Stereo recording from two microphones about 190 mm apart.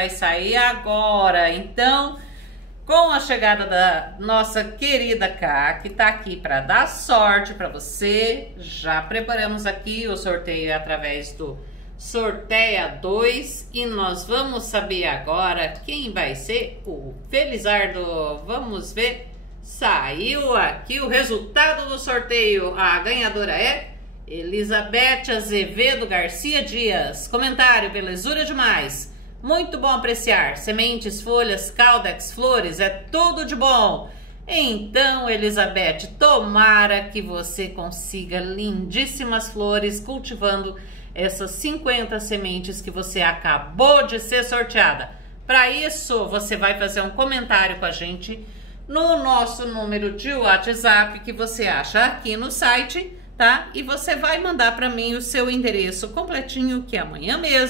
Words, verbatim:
vai sair agora. Então, com a chegada da nossa querida Ká, que tá aqui para dar sorte para você, já preparamos aqui o sorteio através do Sorteia dois e nós vamos saber agora quem vai ser o Felizardo. Vamos ver. Saiu aqui o resultado do sorteio. A ganhadora é Elizabeth Azevedo Garcia Dias. Comentário: belezura demais. Muito bom apreciar. Sementes, folhas, caudex, flores, é tudo de bom. Então, Elizabeth, tomara que você consiga lindíssimas flores cultivando essas cinquenta sementes que você acabou de ser sorteada. Para isso, você vai fazer um comentário com a gente no nosso número de WhatsApp que você acha aqui no site, tá? E você vai mandar para mim o seu endereço completinho, que amanhã mesmo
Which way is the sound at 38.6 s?
45° right (ahead or behind).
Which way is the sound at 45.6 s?
50° right (ahead or behind).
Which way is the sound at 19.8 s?
45° right (ahead or behind).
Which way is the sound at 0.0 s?
60° right (ahead or behind).